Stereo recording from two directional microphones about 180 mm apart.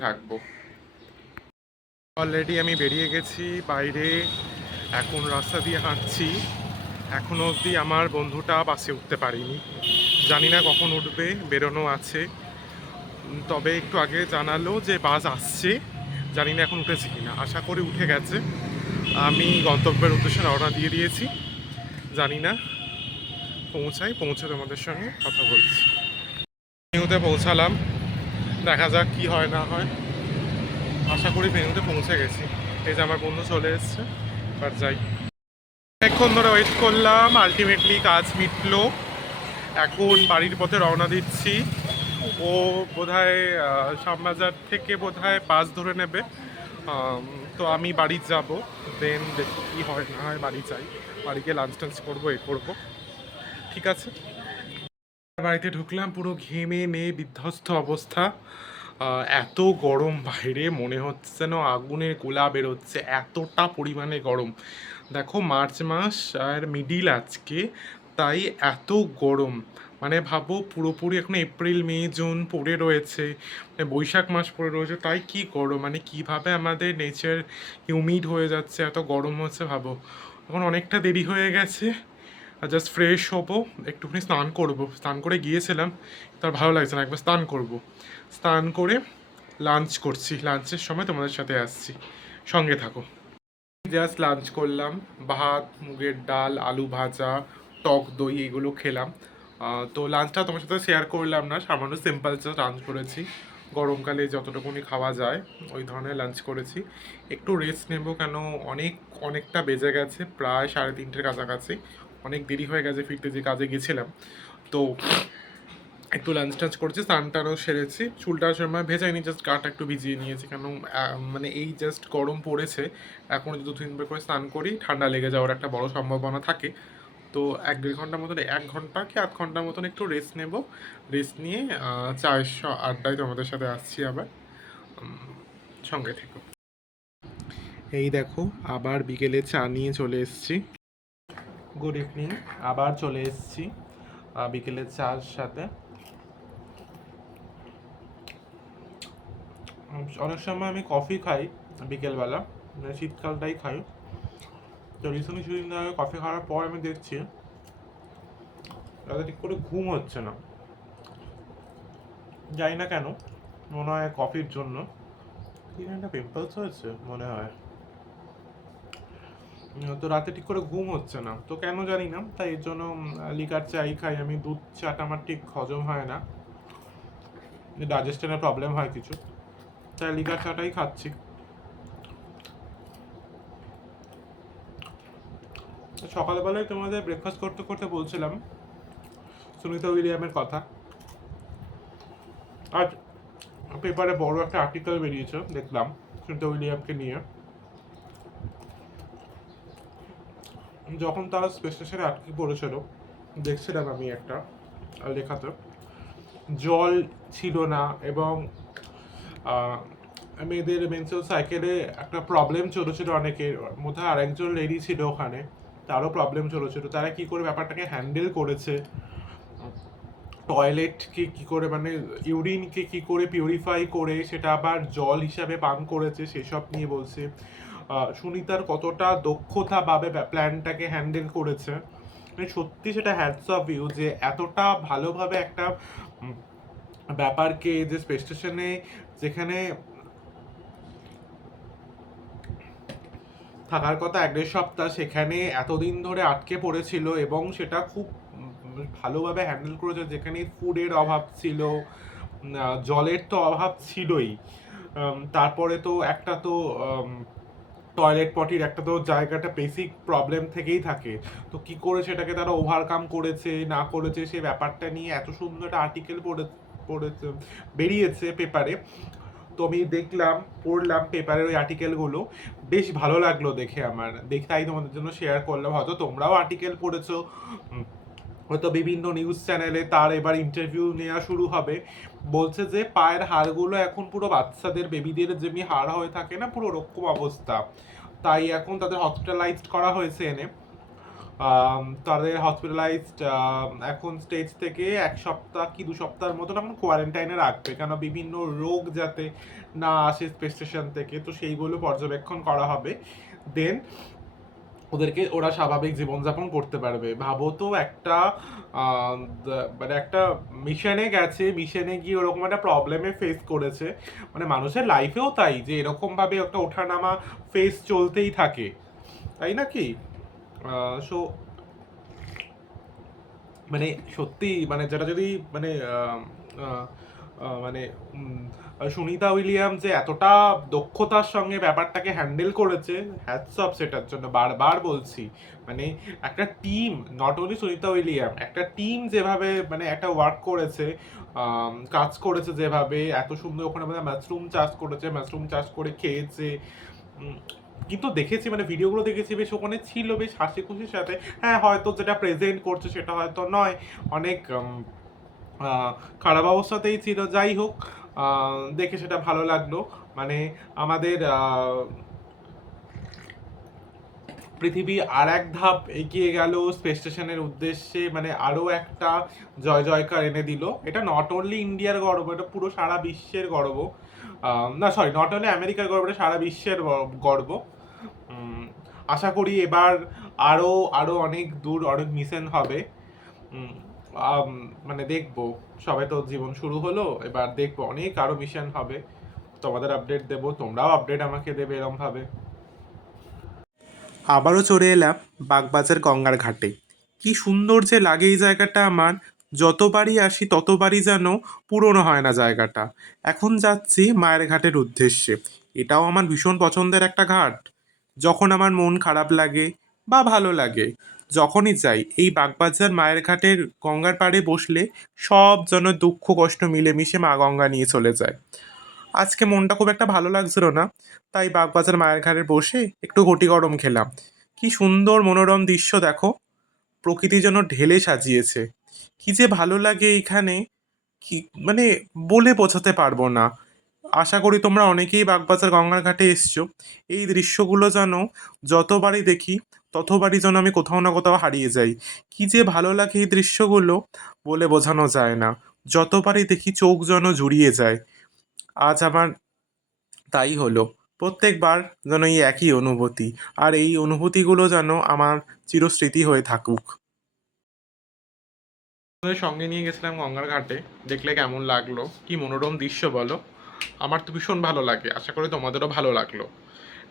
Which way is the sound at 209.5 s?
5° right (ahead or behind).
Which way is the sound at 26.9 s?
Centre (ahead or behind).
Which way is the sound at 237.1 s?
10° right (ahead or behind).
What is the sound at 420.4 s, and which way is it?
Speech, 20° right (ahead or behind).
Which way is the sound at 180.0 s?
10° right (ahead or behind).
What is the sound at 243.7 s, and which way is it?
Speech, 10° right (ahead or behind).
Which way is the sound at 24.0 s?
Centre (ahead or behind).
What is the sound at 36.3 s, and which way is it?
Speech, centre (ahead or behind).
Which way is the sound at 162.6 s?
15° right (ahead or behind).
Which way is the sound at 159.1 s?
10° right (ahead or behind).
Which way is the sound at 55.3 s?
Centre (ahead or behind).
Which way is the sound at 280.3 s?
10° right (ahead or behind).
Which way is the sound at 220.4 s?
10° right (ahead or behind).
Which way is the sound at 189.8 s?
10° right (ahead or behind).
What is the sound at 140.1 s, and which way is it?
Speech, 5° right (ahead or behind).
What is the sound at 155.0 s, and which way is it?
A man's voice, 5° right (ahead or behind).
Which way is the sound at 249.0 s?
10° right (ahead or behind).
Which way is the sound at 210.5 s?
10° right (ahead or behind).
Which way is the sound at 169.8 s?
10° right (ahead or behind).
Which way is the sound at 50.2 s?
10° left (ahead or behind).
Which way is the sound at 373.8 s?
5° right (ahead or behind).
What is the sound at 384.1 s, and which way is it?
Speech, 5° right (ahead or behind).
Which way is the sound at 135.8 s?
10° right (ahead or behind).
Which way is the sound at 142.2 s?
10° right (ahead or behind).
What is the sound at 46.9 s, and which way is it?
Speech, 5° left (ahead or behind).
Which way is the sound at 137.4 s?
5° right (ahead or behind).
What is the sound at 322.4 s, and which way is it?
Water, 10° right (ahead or behind).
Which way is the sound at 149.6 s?
5° right (ahead or behind).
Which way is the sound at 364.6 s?
5° right (ahead or behind).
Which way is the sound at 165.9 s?
20° right (ahead or behind).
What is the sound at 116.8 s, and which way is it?
Speech, 5° right (ahead or behind).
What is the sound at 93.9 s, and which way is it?
Speech, 10° right (ahead or behind).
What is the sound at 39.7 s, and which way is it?
Speech, 5° left (ahead or behind).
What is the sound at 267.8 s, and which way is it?
Speech, 10° right (ahead or behind).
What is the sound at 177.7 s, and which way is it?
Speech, 10° right (ahead or behind).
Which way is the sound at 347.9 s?
10° right (ahead or behind).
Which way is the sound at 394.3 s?
20° right (ahead or behind).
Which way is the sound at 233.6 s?
10° right (ahead or behind).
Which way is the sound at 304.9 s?
10° right (ahead or behind).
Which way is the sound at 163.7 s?
10° right (ahead or behind).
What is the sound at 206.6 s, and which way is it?
Speech, 10° right (ahead or behind).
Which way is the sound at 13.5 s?
Centre (ahead or behind).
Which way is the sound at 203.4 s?
20° right (ahead or behind).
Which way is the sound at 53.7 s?
Centre (ahead or behind).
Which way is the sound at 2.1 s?
5° right (ahead or behind).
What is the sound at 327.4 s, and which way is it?
Speech, 10° right (ahead or behind).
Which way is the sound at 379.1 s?
10° right (ahead or behind).